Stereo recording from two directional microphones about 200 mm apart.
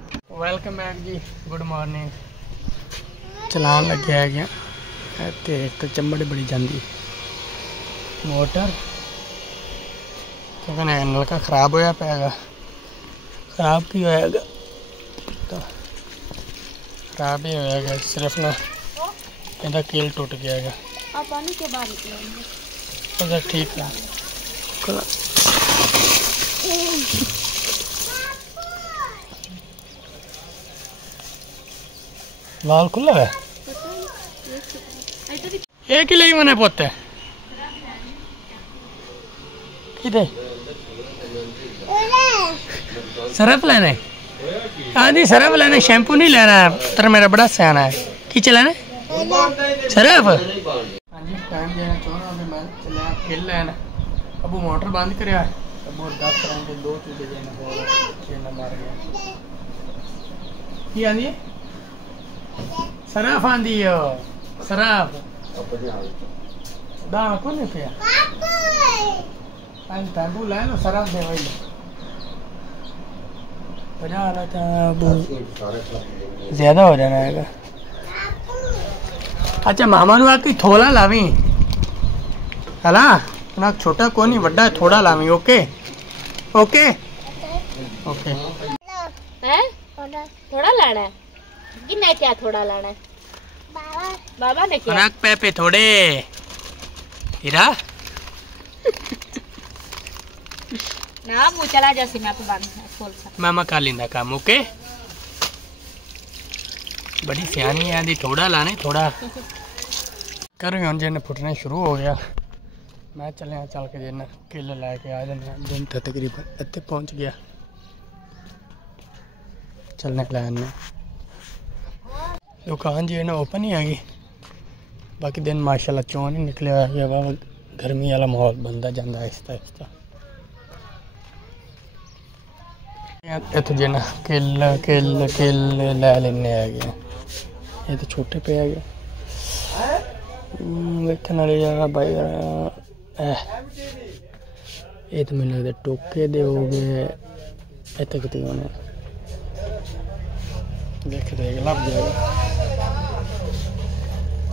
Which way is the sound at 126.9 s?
35° right (ahead or behind).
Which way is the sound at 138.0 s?
40° right (ahead or behind).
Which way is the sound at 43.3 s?
10° right (ahead or behind).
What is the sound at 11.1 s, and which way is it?
Speech, 10° left (ahead or behind).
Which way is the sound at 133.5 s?
10° left (ahead or behind).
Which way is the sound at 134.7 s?
15° right (ahead or behind).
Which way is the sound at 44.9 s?
10° right (ahead or behind).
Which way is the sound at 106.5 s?
40° left (ahead or behind).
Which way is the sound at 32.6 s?
35° right (ahead or behind).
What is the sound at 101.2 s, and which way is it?
Speech, 45° left (ahead or behind).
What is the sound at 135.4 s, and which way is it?
Speech, 5° left (ahead or behind).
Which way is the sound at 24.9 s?
10° right (ahead or behind).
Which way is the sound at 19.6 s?
5° left (ahead or behind).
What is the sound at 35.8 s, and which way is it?
Speech, 5° right (ahead or behind).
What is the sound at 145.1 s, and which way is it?
Speech, centre (ahead or behind).